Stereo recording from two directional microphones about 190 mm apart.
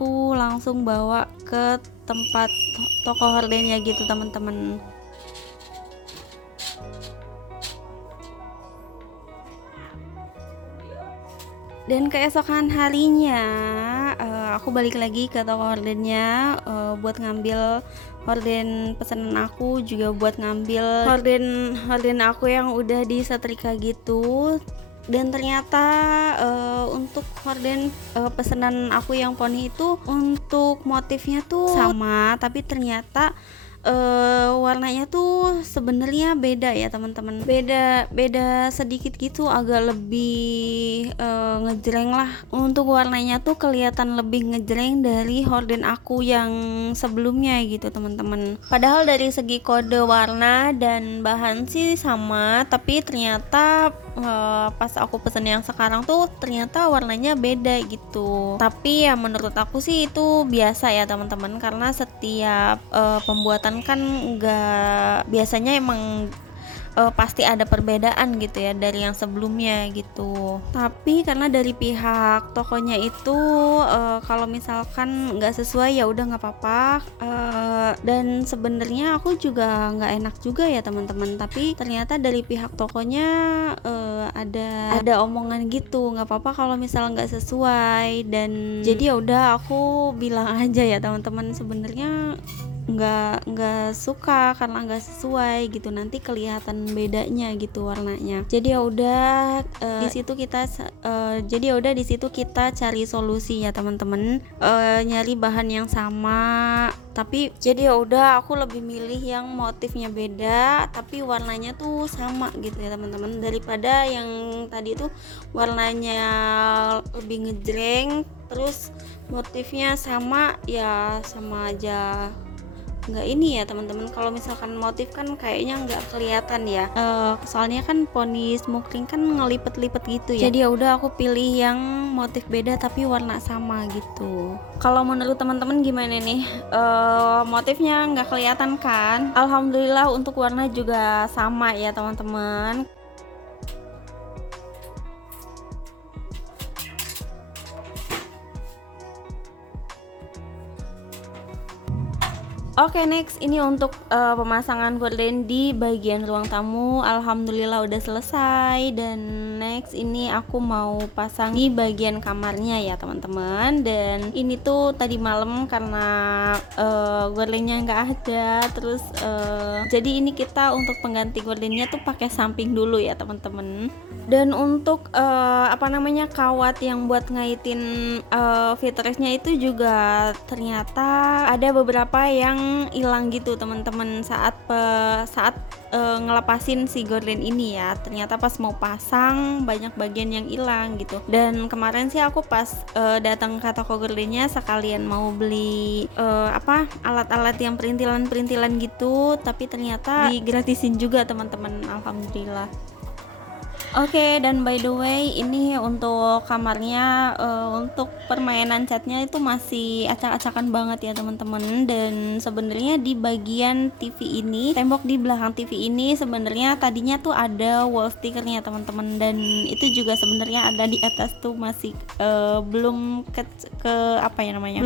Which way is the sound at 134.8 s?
20° left (ahead or behind).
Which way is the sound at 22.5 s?
45° left (ahead or behind).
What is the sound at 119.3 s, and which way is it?
A woman's voice, 40° left (ahead or behind).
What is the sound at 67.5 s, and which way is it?
A woman's voice, 45° left (ahead or behind).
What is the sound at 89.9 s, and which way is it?
A woman's voice, 40° left (ahead or behind).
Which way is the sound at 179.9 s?
30° left (ahead or behind).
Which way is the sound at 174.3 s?
25° left (ahead or behind).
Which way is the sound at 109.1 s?
35° left (ahead or behind).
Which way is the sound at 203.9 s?
25° left (ahead or behind).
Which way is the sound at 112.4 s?
40° left (ahead or behind).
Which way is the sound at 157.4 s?
30° left (ahead or behind).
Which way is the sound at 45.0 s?
45° left (ahead or behind).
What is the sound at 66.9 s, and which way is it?
A woman's voice, 45° left (ahead or behind).